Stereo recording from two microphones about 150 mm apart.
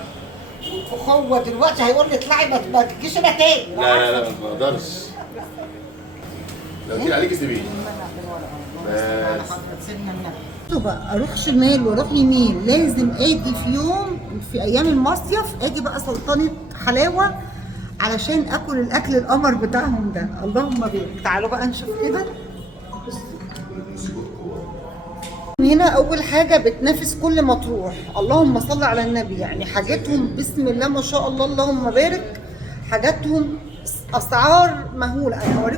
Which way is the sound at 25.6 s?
25° right (ahead or behind).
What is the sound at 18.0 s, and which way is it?
A woman's voice, 20° right (ahead or behind).